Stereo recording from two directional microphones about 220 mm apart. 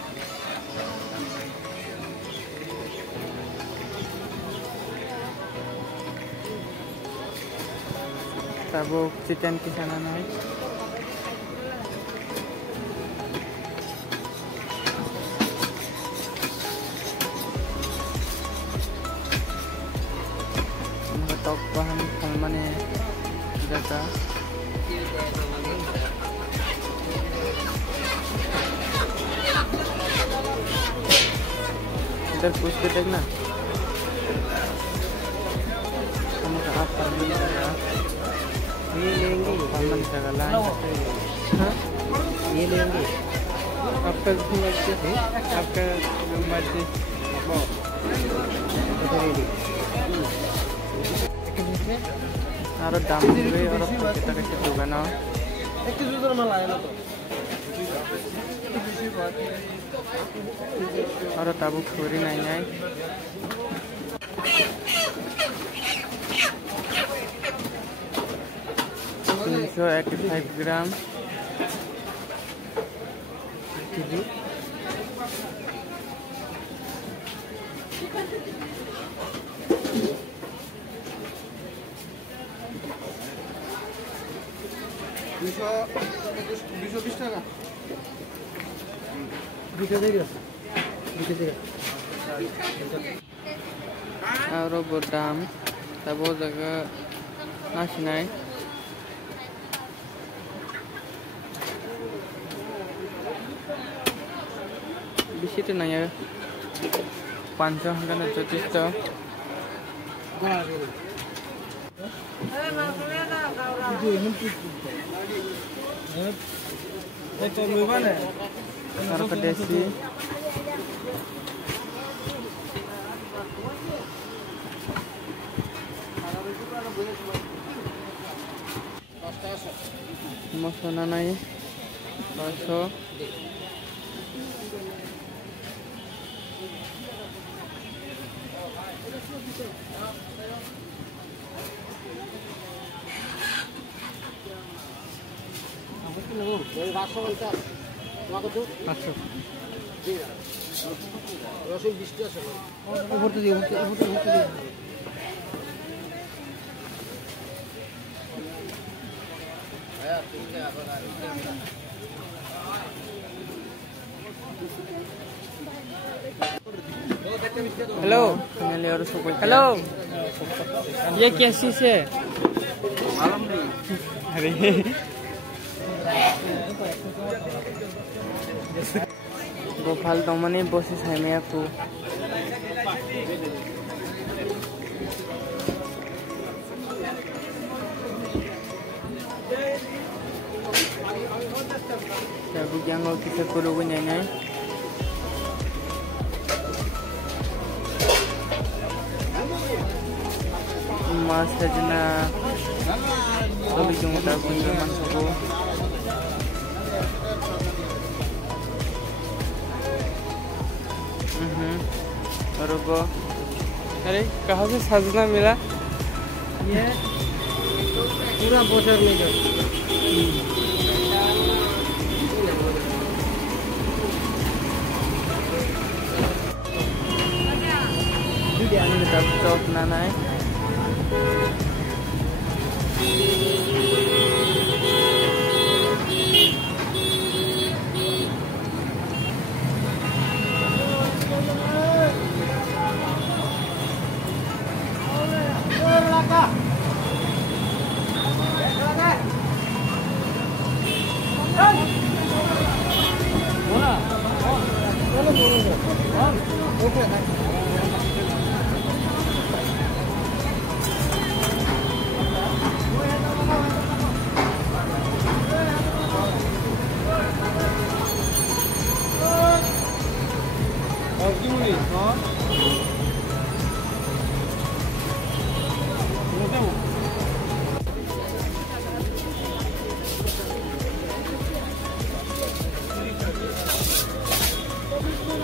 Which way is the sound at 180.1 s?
10° left (ahead or behind).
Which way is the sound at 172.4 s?
20° right (ahead or behind).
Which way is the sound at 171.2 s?
30° right (ahead or behind).